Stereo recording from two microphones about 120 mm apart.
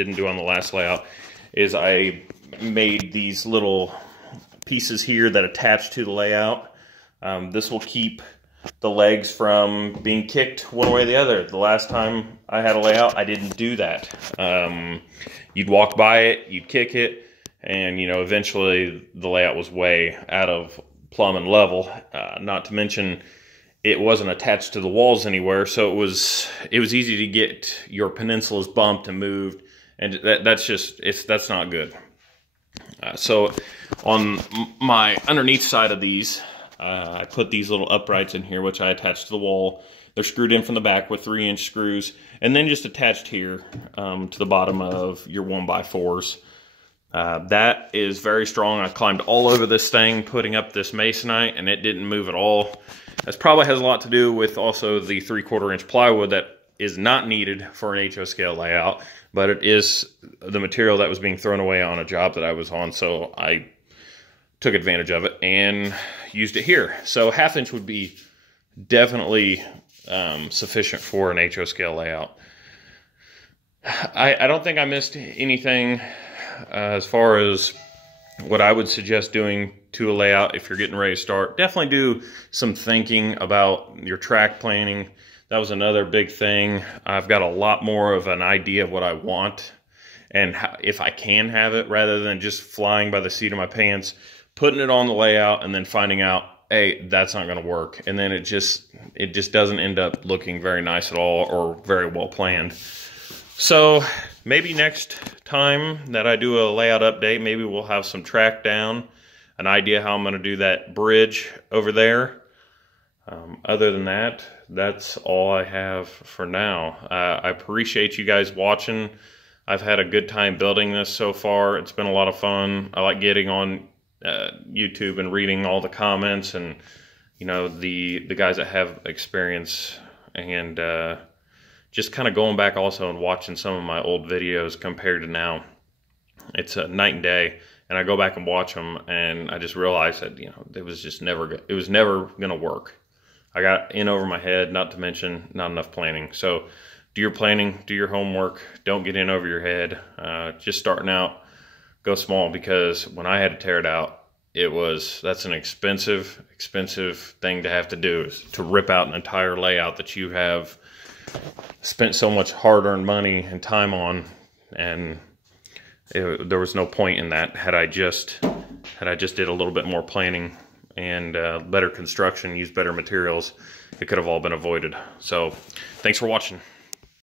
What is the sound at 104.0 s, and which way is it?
Speech, 25° right (ahead or behind).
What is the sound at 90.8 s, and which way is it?
Speech, 40° right (ahead or behind).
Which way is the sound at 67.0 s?
30° right (ahead or behind).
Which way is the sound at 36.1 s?
35° left (ahead or behind).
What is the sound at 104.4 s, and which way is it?
Speech, 5° right (ahead or behind).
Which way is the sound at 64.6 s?
20° right (ahead or behind).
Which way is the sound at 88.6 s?
20° right (ahead or behind).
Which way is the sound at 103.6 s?
45° right (ahead or behind).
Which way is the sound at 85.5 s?
50° right (ahead or behind).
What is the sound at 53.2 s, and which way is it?
Speech, 15° right (ahead or behind).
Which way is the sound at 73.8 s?
15° right (ahead or behind).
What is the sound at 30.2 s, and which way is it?
Speech, 15° right (ahead or behind).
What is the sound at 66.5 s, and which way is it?
Speech, 15° right (ahead or behind).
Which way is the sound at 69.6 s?
45° right (ahead or behind).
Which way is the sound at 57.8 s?
30° right (ahead or behind).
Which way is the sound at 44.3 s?
45° left (ahead or behind).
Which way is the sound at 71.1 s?
5° right (ahead or behind).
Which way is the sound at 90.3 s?
20° right (ahead or behind).